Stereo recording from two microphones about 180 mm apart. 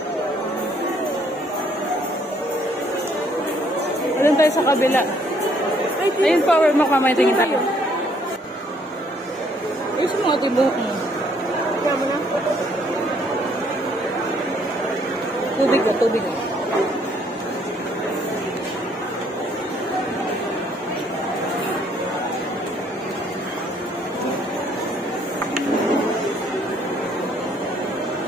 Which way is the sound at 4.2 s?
15° left (ahead or behind).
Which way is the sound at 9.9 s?
25° left (ahead or behind).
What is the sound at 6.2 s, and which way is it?
A woman's voice, 5° left (ahead or behind).